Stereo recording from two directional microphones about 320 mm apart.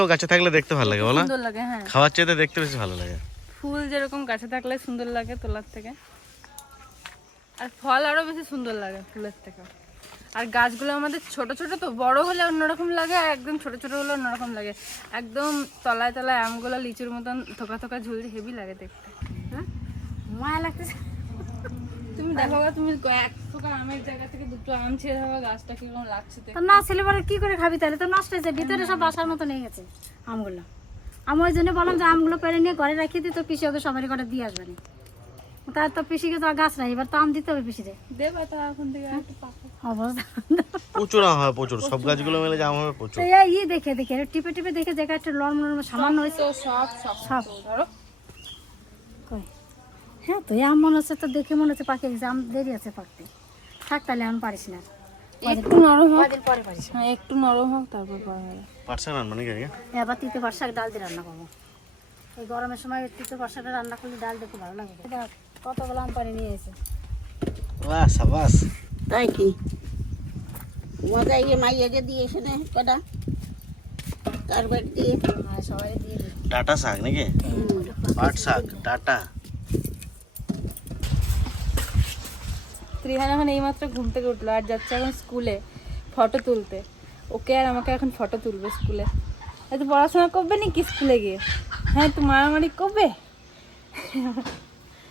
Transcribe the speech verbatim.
গাছে থাকলে দেখতে ভালো লাগে, বলো? সুন্দর লাগে, হ্যাঁ। খাওয়ার চেয়ে দেখতে বেশি ভালো লাগে। ফুল যেরকম গাছে থাকলে সুন্দর লাগে তোলার থেকে, আর ফল আরো বেশি সুন্দর লাগে ফুলের থেকে। আর গাছগুলো আমাদের ছোট ছোট তো, বড় হলে অন্যরকম লাগে, আর একদম ছোট ছোট হলে অন্যরকম লাগে। একদম তলায় তলায় আমগুলো লিচুর মতন থোকা থোকা ঝুলছে, হেভি লাগে দেখতে। হ্যাঁ, মায়া লাগতেছে। তুমি দেখো, তুমি এক থোকা আমের জায়গা থেকে দুটো আম ছেড়ে দেওয়া, গাছটা কিরকম লাগছে। না ছেলে পরে কি করে খাবি তাহলে? তো নষ্ট হয়েছে, ভিতরে সব বাসার মতো নিয়ে গেছে আমগুলো। আমি ওই জন্য বললাম যে আমগুলো পেরে নিয়ে ঘরে রাখি দিই, তো পিসি ওকে সবারই করে দিয়ে আসবে না। তার তো পিসিকে তো গাছ নাই, এবার তো আম দিতে হবে পিসিরে। দেবা তা এখন থেকে একটু পাকো অবস্থা প্রচুর আম হয়, প্রচুর। সব গাছগুলো মিলে যে আম হবে প্রচুর। এই ই দেখে দেখে টিপে টিপে দেখে যে গাছটা লরম লরম সামান্য হয়েছে, সব সব সব ধরো কই। হ্যাঁ, তো আম মনে হচ্ছে, তো দেখে মনে হচ্ছে পাকে গেছে। আম দেরি আছে পাকতে, থাক তাহলে আম পারিস না, একটু নরম হোক, কদিন পরে পারিস। হ্যাঁ, একটু নরম হোক তারপর পারবে। পারছ না মানে কি? এবার তিতে পার শাক ডাল দিয়ে রান্না করবো। এই গরমের সময় তিতে পার শাকটা রান্না করলে ডাল দেখে ভালো লাগবে। কতগুলো আম পানি নিয়ে এসে, বাহ সাবাস। তাই কি মজা গিয়ে মাইয়াকে দিয়েছে না কটা কারবেট দিয়ে? হ্যাঁ, সবাই দিয়ে দিই। ডাটা শাক নাকি? পাট শাক, ডাটা। ত্রিহান এখন এইমাত্র ঘুম থেকে উঠলো, আর যাচ্ছে এখন স্কুলে ফটো তুলতে। ওকে আর আমাকে এখন ফটো তুলবে স্কুলে। একটু পড়াশোনা করবে নাকি স্কুলে গিয়ে? হ্যাঁ, একটু মারামারি করবে।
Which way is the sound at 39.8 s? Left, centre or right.
Centre.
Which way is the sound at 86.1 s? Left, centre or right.
Centre.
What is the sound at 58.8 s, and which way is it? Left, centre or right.
Speech, centre.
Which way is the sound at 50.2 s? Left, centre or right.
Centre.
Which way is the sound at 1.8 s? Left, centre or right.
Centre.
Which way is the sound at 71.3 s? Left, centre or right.
Right.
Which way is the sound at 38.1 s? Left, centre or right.
Right.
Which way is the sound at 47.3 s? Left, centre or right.
Centre.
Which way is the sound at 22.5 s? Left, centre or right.
Right.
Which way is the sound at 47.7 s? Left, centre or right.
Centre.